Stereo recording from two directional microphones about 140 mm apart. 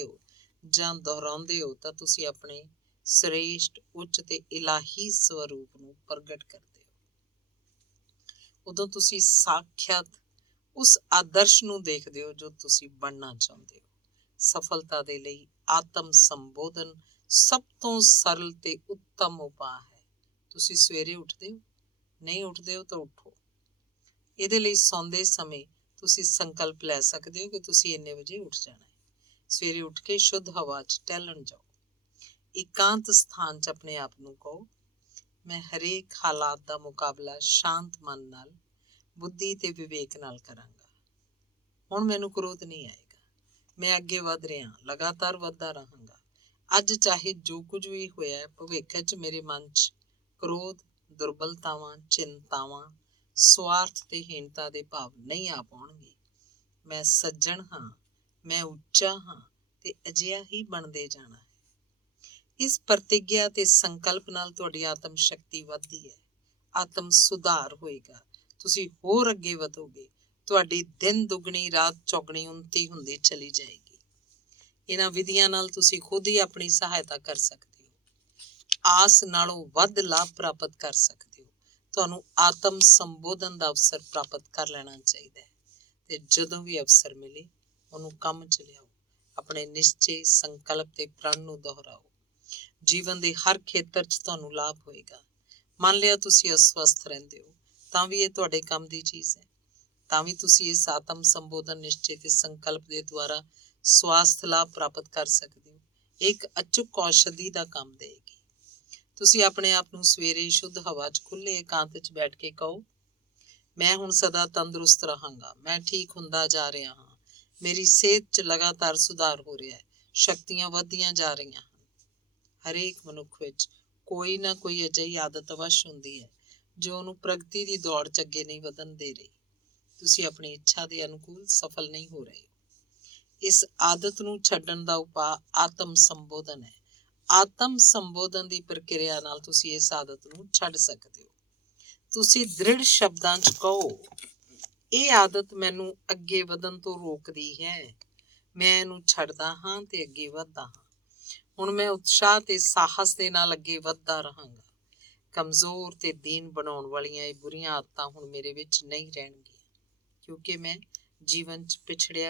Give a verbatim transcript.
ਹੋ ਜਾਂ ਦੁਹਰਾਉਂਦੇ ਹੋ ਤਾਂ ਤੁਸੀਂ ਆਪਣੇ ਸ੍ਰੇਸ਼ਟ, ਉੱਚ ਤੇ ਇਲਾਹੀ ਸਵਰੂਪ ਨੂੰ ਪ੍ਰਗਟ ਕਰਦੇ ਹੋ। ਉਦੋਂ ਤੁਸੀਂ ਸਾਖਿਆਤ ਉਸ ਆਦਰਸ਼ ਨੂੰ ਦੇਖਦੇ ਹੋ ਜੋ ਤੁਸੀਂ ਬਣਨਾ ਚਾਹੁੰਦੇ ਹੋ। ਸਫਲਤਾ ਦੇ ਲਈ ਆਤਮ ਸੰਬੋਧਨ ਸਭ ਤੋਂ ਸਰਲ ਤੇ ਉੱਤਮ ਉਪਾਅ ਹੈ। ਤੁਸੀਂ ਸਵੇਰੇ ਉੱਠਦੇ ਹੋ, ਨਹੀਂ ਉੱਠਦੇ ਹੋ ਤਾਂ ਉੱਠੋ। ਇਹਦੇ ਲਈ ਸੌਂਦੇ ਸਮੇਂ ਤੁਸੀਂ ਸੰਕਲਪ ਲੈ ਸਕਦੇ ਹੋ ਕਿ ਤੁਸੀਂ ਇੰਨੇ ਵਜੇ ਉੱਠ ਜਾਣਾ ਹੈ। ਸਵੇਰੇ ਉੱਠ ਕੇ ਸ਼ੁੱਧ ਹਵਾ 'ਚ ਟਹਿਲਣ ਜਾਓ। ਇਕਾਂਤ ਸਥਾਨ 'ਚ ਆਪਣੇ ਆਪ ਨੂੰ ਕਹੋ, ਮੈਂ ਹਰੇਕ ਹਾਲਾਤ ਦਾ ਮੁਕਾਬਲਾ ਸ਼ਾਂਤ ਮਨ ਨਾਲ, ਬੁੱਧੀ ਤੇ ਵਿਵੇਕ ਨਾਲ ਕਰਾਂਗਾ। ਹੁਣ ਮੈਨੂੰ ਕ੍ਰੋਧ ਨਹੀਂ ਆਏਗਾ। ਮੈਂ ਅੱਗੇ ਵਧ ਰਿਹਾ, ਲਗਾਤਾਰ ਵੱਧਦਾ ਰਹਾਂਗਾ। ਅੱਜ ਚਾਹੇ ਜੋ ਕੁਝ ਵੀ ਹੋਇਆ, ਭਵਿੱਖ 'ਚ ਮੇਰੇ ਮਨ 'ਚ ਕ੍ਰੋਧ, ਦੁਰਬਲਤਾਵਾਂ, ਚਿੰਤਾਵਾਂ, ਸਵਾਰਥ ਤੇ ਹੀਣਤਾ ਦੇ ਭਾਵ ਨਹੀਂ ਆ ਪਾਉਣਗੇ। ਮੈਂ ਸੱਜਣ ਹਾਂ, ਮੈਂ ਉੱਚਾ ਹਾਂ ਤੇ ਅਜਿਹਾ ਹੀ ਬਣਦੇ ਜਾਣਾ ਹੈ। ਇਸ ਪ੍ਰਤਿਗਿਆ ਤੇ ਸੰਕਲਪ ਨਾਲ ਤੁਹਾਡੀ ਆਤਮ ਸ਼ਕਤੀ ਵੱਧਦੀ ਹੈ। ਆਤਮ ਸੁਧਾਰ ਹੋਏਗਾ, ਤੁਸੀਂ ਹੋਰ ਅੱਗੇ ਵਧੋਗੇ। ਤੁਹਾਡੀ ਦਿਨ ਦੁੱਗਣੀ ਰਾਤ ਚੌਗਣੀ ਉੱਨਤੀ ਹੁੰਦੀ ਚਲੀ ਜਾਏਗੀ। ਇਹਨਾਂ ਵਿਧੀਆਂ ਨਾਲ ਤੁਸੀਂ ਖੁਦ ਹੀ ਆਪਣੀ ਸਹਾਇਤਾ ਕਰ ਸਕਦੇ ਹੋ। ਆਸ ਨਾਲੋਂ ਵੱਧ ਲਾਭ ਪ੍ਰਾਪਤ ਕਰ ਸਕਦੇ ਹੋ। ਤੁਹਾਨੂੰ ਆਤਮ ਸੰਬੋਧਨ ਦਾ ਅਵਸਰ ਪ੍ਰਾਪਤ ਕਰ ਲੈਣਾ ਚਾਹੀਦਾ ਹੈ ਤੇ ਜਦੋਂ ਵੀ ਅਵਸਰ ਮਿਲੇ ਉਹਨੂੰ ਕੰਮ 'ਚ ਲਿਆਓ। ਆਪਣੇ ਨਿਸ਼ਚੇ, ਸੰਕਲਪ ਤੇ ਪ੍ਰਣ ਨੂੰ ਦੁਹਰਾਓ। ਜੀਵਨ ਦੇ ਹਰ ਖੇਤਰ 'ਚ ਤੁਹਾਨੂੰ ਲਾਭ ਹੋਏਗਾ। ਮੰਨ ਲਿਆ ਤੁਸੀਂ ਅਸਵਸਥ ਰਹਿੰਦੇ ਹੋ, ਤਾਂ ਵੀ ਇਹ ਤੁਹਾਡੇ ਕੰਮ ਦੀ ਚੀਜ਼ ਹੈ। ਤਾਂ ਵੀ ਤੁਸੀਂ ਇਸ ਆਤਮ ਸੰਬੋਧਨ, ਨਿਸ਼ਚੇ ਤੇ ਸੰਕਲਪ ਦੇ ਦੁਆਰਾ ਸਵਾਸਥ ਲਾਭ ਪ੍ਰਾਪਤ ਕਰ ਸਕਦੇ ਹੋ। ਇੱਕ ਅਚੂਕ ਔਸ਼ਧੀ ਦਾ ਕੰਮ ਦੇਗੀ। ਤੁਸੀਂ ਆਪਣੇ ਆਪ ਨੂੰ ਸਵੇਰੇ ਸ਼ੁੱਧ ਹਵਾ 'ਚ ਖੁੱਲ੍ਹੇ ਇਕਾਂਤ 'ਚ ਬੈਠ ਕੇ ਕਹੋ, ਮੈਂ ਹੁਣ ਸਦਾ ਤੰਦਰੁਸਤ ਰਹਾਂਗਾ। ਮੈਂ ਠੀਕ ਹੁੰਦਾ ਜਾ ਰਿਹਾ ਹਾਂ। ਮੇਰੀ ਸਿਹਤ 'ਚ ਲਗਾਤਾਰ ਸੁਧਾਰ ਹੋ ਰਿਹਾ ਹੈ। ਸ਼ਕਤੀਆਂ ਵੱਧਦੀਆਂ ਜਾ ਰਹੀਆਂ ਹਨ। ਹਰੇਕ ਮਨੁੱਖ ਵਿੱਚ ਕੋਈ ਨਾ ਕੋਈ ਅਜਿਹੀ ਆਦਤ ਅਵਸ਼ ਹੁੰਦੀ ਹੈ ਜੋ ਉਹਨੂੰ ਪ੍ਰਗਤੀ ਦੀ ਦੌੜ 'ਚ ਅੱਗੇ ਨਹੀਂ ਵਧਣ ਦੇ ਰਹੀ। ਤੁਸੀਂ ਆਪਣੀ ਇੱਛਾ ਦੇ ਅਨੁਕੂਲ ਸਫਲ ਨਹੀਂ ਹੋ ਰਹੇ। ਇਸ ਆਦਤ ਨੂੰ ਛੱਡਣ ਦਾ ਉਪਾਅ ਆਤਮ ਸੰਬੋਧਨ ਹੈ। ਆਤਮ ਸੰਬੋਧਨ ਦੀ ਪ੍ਰਕਿਰਿਆ ਨਾਲ ਤੁਸੀਂ ਇਸ ਆਦਤ ਨੂੰ ਛੱਡ ਸਕਦੇ ਹੋ। ਤੁਸੀਂ ਦ੍ਰਿੜ ਸ਼ਬਦਾਂ 'ਚ ਕਹੋ, ਇਹ ਆਦਤ ਮੈਨੂੰ ਅੱਗੇ ਵਧਣ ਤੋਂ ਰੋਕਦੀ ਹੈ। ਮੈਂ ਇਹਨੂੰ ਛੱਡਦਾ ਹਾਂ ਤੇ ਅੱਗੇ ਵੱਧਦਾ ਹਾਂ। ਹੁਣ ਮੈਂ ਉਤਸ਼ਾਹ ਤੇ ਸਾਹਸ ਦੇ ਨਾਲ ਅੱਗੇ ਵੱਧਦਾ ਰਹਾਂਗਾ। ਕਮਜ਼ੋਰ ਤੇ ਦੀਨ ਬਣਾਉਣ ਵਾਲੀਆਂ ਇਹ ਬੁਰੀਆਂ ਆਦਤਾਂ ਹੁਣ ਮੇਰੇ ਵਿੱਚ ਨਹੀਂ ਰਹਿਣਗੀਆਂ, ਕਿਉਂਕਿ ਮੈਂ ਜੀਵਨ 'ਚ ਪਿਛੜਿਆ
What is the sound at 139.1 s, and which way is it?
A woman's voice, 25° right (ahead or behind).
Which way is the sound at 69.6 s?
25° right (ahead or behind).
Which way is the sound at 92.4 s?
25° right (ahead or behind).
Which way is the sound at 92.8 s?
25° right (ahead or behind).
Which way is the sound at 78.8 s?
20° right (ahead or behind).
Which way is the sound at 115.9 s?
25° right (ahead or behind).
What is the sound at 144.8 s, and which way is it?
A woman's voice, 15° right (ahead or behind).